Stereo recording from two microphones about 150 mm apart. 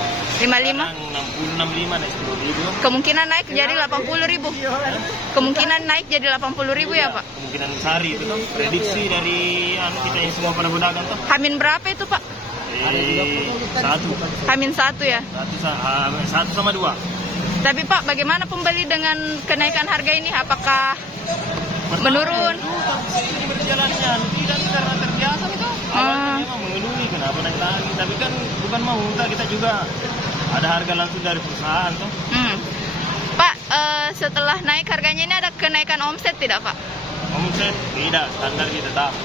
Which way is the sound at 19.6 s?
10° right (ahead or behind).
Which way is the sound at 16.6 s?
20° right (ahead or behind).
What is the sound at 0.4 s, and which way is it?
Speech, 15° right (ahead or behind).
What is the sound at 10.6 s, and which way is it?
Speech, 15° right (ahead or behind).